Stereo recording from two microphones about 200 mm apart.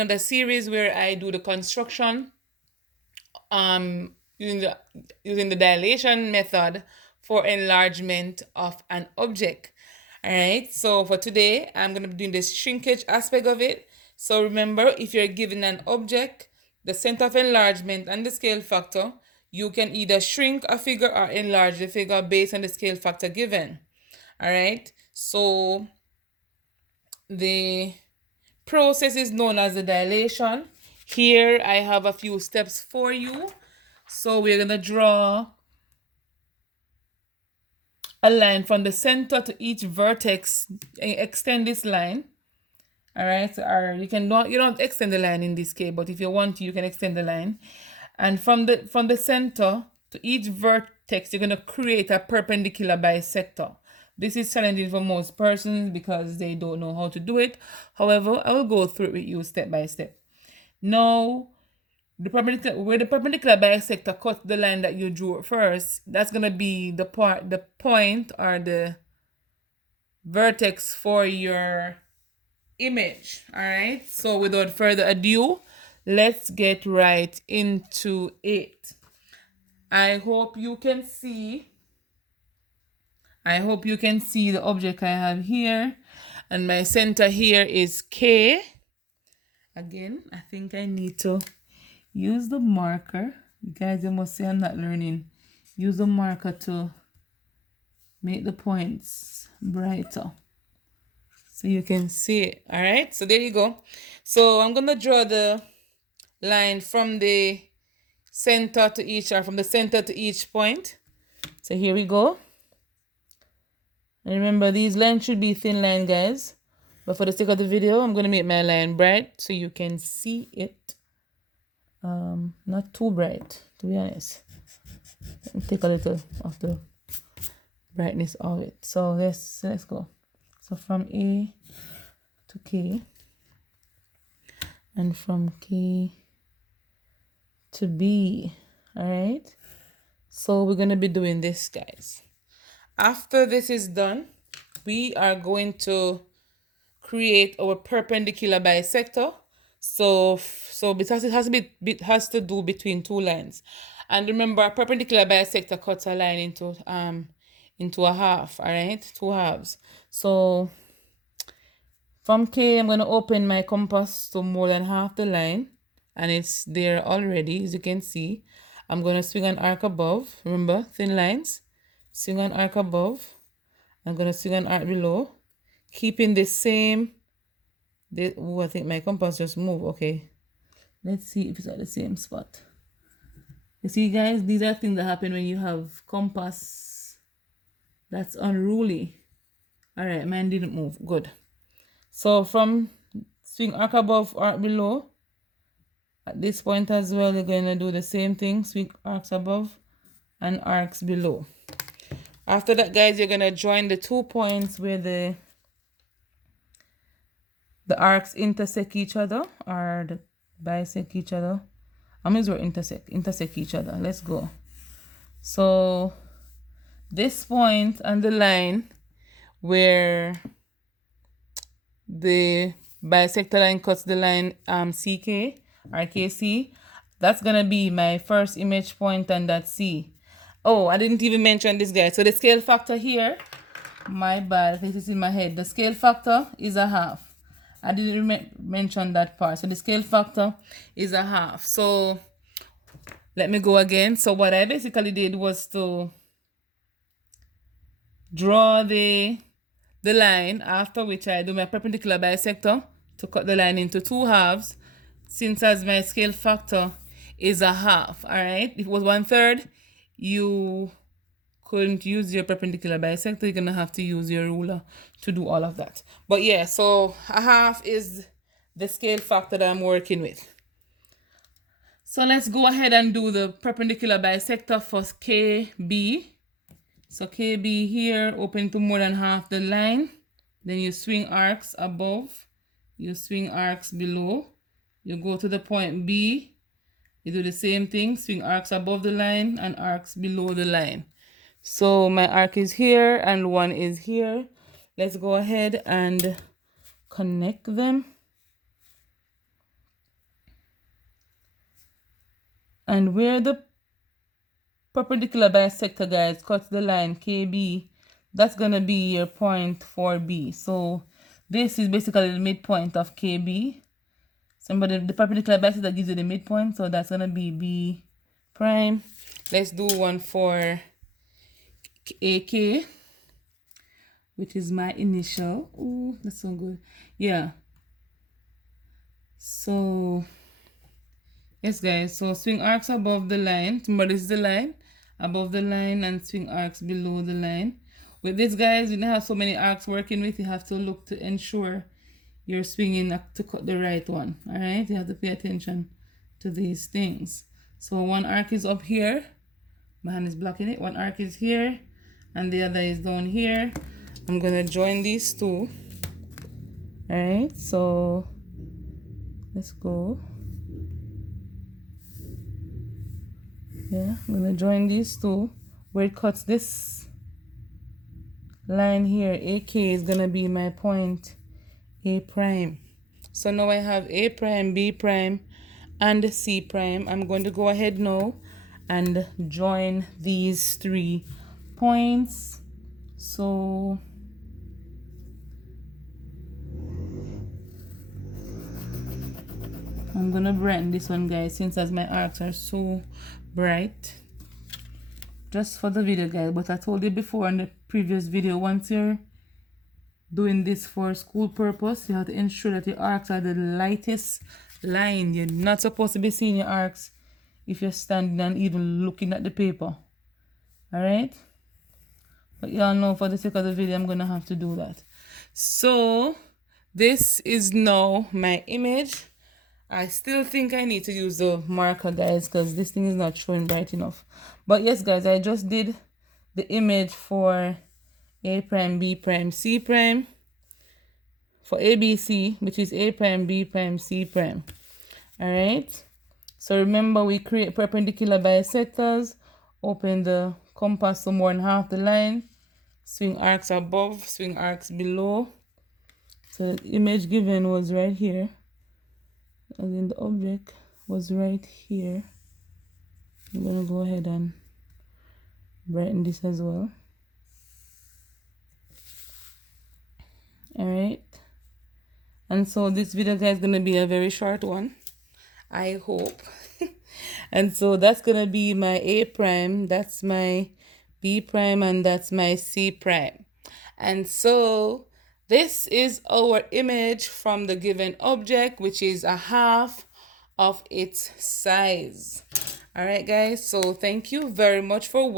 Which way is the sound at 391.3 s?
30° right (ahead or behind).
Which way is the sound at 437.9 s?
25° right (ahead or behind).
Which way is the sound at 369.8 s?
30° right (ahead or behind).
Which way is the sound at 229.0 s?
30° left (ahead or behind).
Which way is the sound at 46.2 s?
35° right (ahead or behind).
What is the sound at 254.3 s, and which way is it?
A woman's voice, 45° right (ahead or behind).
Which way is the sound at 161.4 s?
20° right (ahead or behind).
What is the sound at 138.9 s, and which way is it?
Speech, 20° right (ahead or behind).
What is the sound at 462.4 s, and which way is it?
Speech, 20° right (ahead or behind).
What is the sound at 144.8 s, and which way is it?
Speech, 30° right (ahead or behind).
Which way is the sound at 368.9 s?
25° left (ahead or behind).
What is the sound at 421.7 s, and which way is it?
Speech, 15° right (ahead or behind).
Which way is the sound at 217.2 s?
10° left (ahead or behind).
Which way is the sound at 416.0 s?
50° right (ahead or behind).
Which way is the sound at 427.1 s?
5° right (ahead or behind).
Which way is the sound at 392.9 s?
50° right (ahead or behind).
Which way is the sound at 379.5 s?
10° right (ahead or behind).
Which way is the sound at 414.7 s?
30° right (ahead or behind).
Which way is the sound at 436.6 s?
10° right (ahead or behind).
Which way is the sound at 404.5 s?
55° right (ahead or behind).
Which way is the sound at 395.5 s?
15° right (ahead or behind).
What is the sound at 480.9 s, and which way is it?
Speech, 45° right (ahead or behind).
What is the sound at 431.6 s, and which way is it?
Speech, 30° right (ahead or behind).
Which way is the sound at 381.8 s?
20° right (ahead or behind).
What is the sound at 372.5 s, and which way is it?
A woman's voice, 40° right (ahead or behind).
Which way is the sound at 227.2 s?
30° left (ahead or behind).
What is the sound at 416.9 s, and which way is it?
Speech, 45° right (ahead or behind).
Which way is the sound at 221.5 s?
15° right (ahead or behind).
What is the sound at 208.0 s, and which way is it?
A woman's voice, 10° right (ahead or behind).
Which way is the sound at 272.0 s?
40° right (ahead or behind).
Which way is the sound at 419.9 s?
55° right (ahead or behind).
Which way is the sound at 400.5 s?
10° right (ahead or behind).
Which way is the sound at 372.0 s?
25° right (ahead or behind).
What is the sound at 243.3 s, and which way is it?
Speech, 40° right (ahead or behind).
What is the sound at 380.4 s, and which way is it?
A woman's voice, 30° right (ahead or behind).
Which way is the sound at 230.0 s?
15° right (ahead or behind).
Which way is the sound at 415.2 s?
50° right (ahead or behind).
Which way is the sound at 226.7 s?
25° left (ahead or behind).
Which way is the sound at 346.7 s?
45° right (ahead or behind).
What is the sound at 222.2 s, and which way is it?
A woman's voice, 15° right (ahead or behind).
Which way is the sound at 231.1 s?
30° right (ahead or behind).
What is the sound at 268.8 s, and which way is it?
Speech, 25° right (ahead or behind).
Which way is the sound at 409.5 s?
30° left (ahead or behind).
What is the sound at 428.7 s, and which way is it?
Speech, 20° right (ahead or behind).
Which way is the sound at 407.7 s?
30° left (ahead or behind).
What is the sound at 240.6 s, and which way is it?
Speech, 45° right (ahead or behind).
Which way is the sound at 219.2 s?
15° right (ahead or behind).